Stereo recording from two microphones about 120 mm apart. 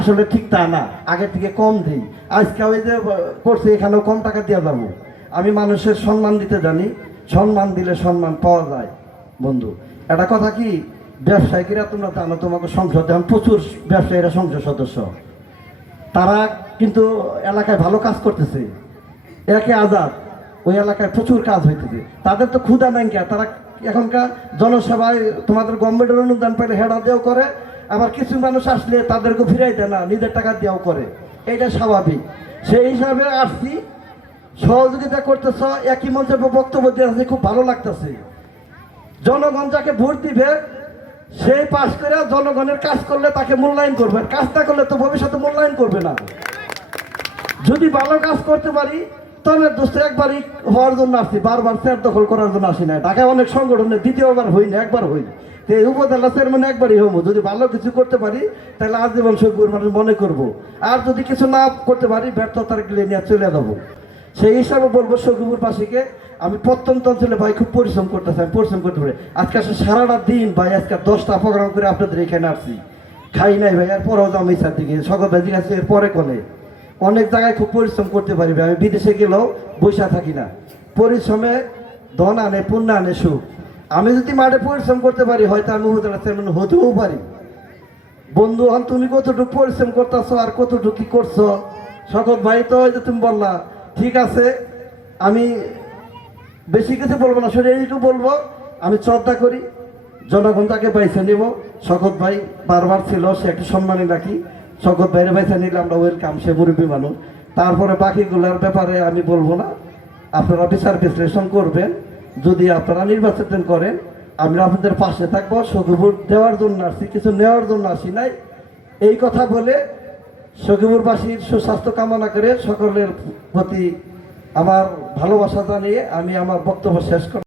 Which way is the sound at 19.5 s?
55° right (ahead or behind).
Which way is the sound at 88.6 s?
60° right (ahead or behind).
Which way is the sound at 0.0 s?
55° right (ahead or behind).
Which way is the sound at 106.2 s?
60° right (ahead or behind).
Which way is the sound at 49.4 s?
55° right (ahead or behind).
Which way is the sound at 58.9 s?
55° right (ahead or behind).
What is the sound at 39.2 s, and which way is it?
A man's voice, 55° right (ahead or behind).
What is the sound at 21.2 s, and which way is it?
A man's voice, 60° right (ahead or behind).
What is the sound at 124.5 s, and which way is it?
A man's voice, 55° right (ahead or behind).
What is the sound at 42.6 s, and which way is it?
A man's voice, 60° right (ahead or behind).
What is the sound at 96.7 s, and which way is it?
Speech, 60° right (ahead or behind).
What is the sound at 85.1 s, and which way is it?
Speech, 55° right (ahead or behind).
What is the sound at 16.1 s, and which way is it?
A man's voice, 55° right (ahead or behind).